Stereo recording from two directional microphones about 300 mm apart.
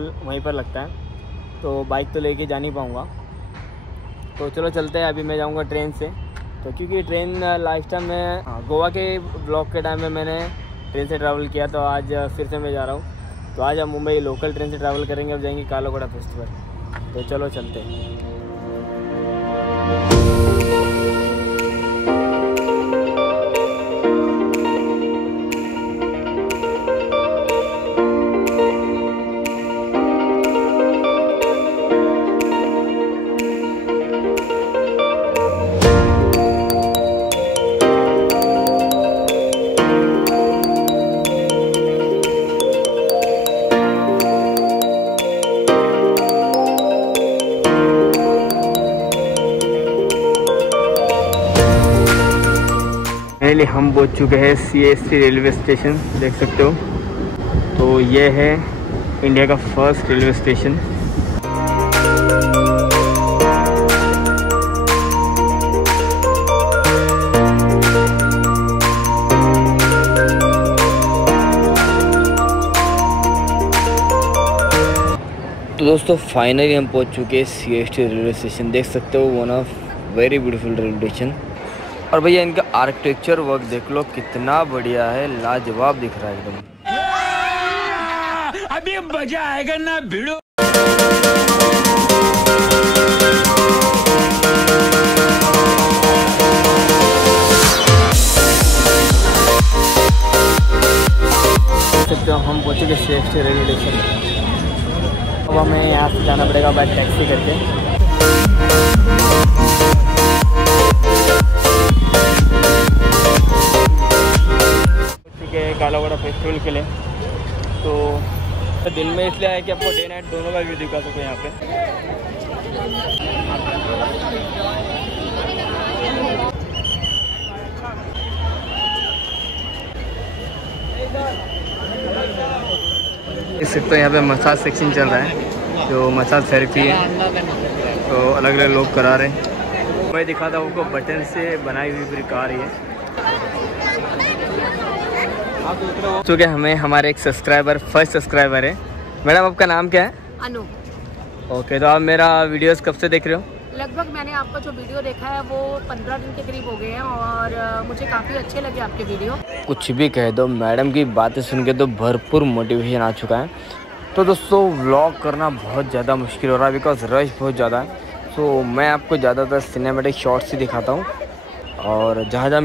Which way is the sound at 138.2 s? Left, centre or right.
Centre.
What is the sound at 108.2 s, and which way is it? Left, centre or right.
Music, centre.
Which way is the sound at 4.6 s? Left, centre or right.
Centre.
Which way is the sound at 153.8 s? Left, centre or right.
Centre.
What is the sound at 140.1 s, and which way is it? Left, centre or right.
Speech, centre.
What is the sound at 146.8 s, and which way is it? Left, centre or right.
Speech, centre.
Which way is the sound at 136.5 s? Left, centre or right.
Right.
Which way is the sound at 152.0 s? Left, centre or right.
Left.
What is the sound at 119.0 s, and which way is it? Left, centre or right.
Speech, centre.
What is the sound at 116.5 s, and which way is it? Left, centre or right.
Speech, centre.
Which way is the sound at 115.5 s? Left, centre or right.
Centre.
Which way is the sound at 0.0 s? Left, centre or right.
Centre.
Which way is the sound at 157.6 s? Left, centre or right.
Centre.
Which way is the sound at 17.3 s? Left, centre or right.
Centre.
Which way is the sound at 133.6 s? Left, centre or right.
Centre.